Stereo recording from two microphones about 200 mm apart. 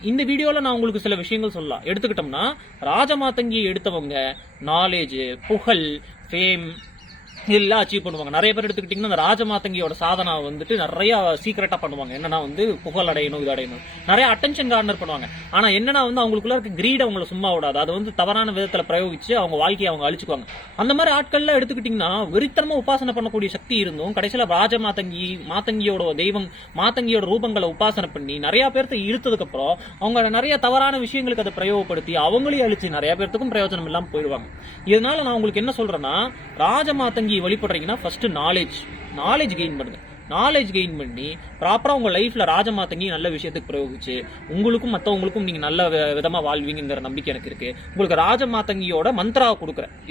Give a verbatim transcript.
இந்த வீடியோவில் நான் உங்களுக்கு சில விஷயங்கள் சொல்லலாம். எடுத்துக்கிட்டோம்னா ராஜமாதங்கியை எடுத்தவங்க நாலேஜ், புகழ், ஃபேம் எல்லாம் அச்சீவ் பண்ணுவாங்க. நிறைய பேர் எடுத்துக்கிட்டிங்கன்னா அந்த ராஜமாதங்கியோட சாதனை வந்துட்டு நிறைய சீக்கிரட்டா பண்ணுவாங்க. என்னன்னா வந்து புகழ் அடையணும், இது அடையணும், நிறைய அட்டென்ஷன் கார்னர் பண்ணுவாங்க. ஆனா என்னன்னா வந்து அவங்களுக்குள்ள இருக்க கிரீட் அவங்களை சும்மா விடாது. அது வந்து தவறான விதத்துல பிரயோகிச்சு அவங்க வாழ்க்கையை அவங்க அழிச்சுக்குவாங்க. அந்த மாதிரி ஆட்கள்லாம் எடுத்துக்கிட்டிங்கன்னா வெறித்தனமா உபாசனை பண்ணக்கூடிய சக்தி இருந்தும் கடைசியில ராஜமாதங்கி மாதங்கியோட தெய்வம் மாதங்கியோட ரூபங்களை உபாசனை பண்ணி நிறைய பேர்த்த இழுத்ததுக்கு அப்புறம் அவங்க நிறைய தவறான விஷயங்களுக்கு அதை பிரயோகப்படுத்தி அவங்களையும் அழிச்சு நிறைய பேர்த்துக்கும் பிரயோஜனம் இல்லாம போயிடுவாங்க. இதனால நான் உங்களுக்கு என்ன சொல்றேன்னா, Rajamatangi வழிபடுறீங்கன்னா first knowledge knowledge gain பண்ணுங்க. நாலேஜ் கெயின் பண்ணி ப்ராப்பரா உங்க லைஃப்ல ராஜமாதங்கி நல்ல விஷயத்துக்கு பிரயோகிச்சு உங்களுக்கும் மற்றவங்களுக்கும் நீங்க நல்ல விதமா வாழ்வீங்கிற நம்பிக்கை எனக்கு இருக்கு. உங்களுக்கு ராஜமாதங்கியோட மந்திராவை கொடுக்குறேன்.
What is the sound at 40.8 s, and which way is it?
Speech, 30° left (ahead or behind).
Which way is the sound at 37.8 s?
30° left (ahead or behind).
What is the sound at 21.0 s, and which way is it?
Speech, 30° left (ahead or behind).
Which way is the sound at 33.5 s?
Centre (ahead or behind).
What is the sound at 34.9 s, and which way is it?
Speech, 30° left (ahead or behind).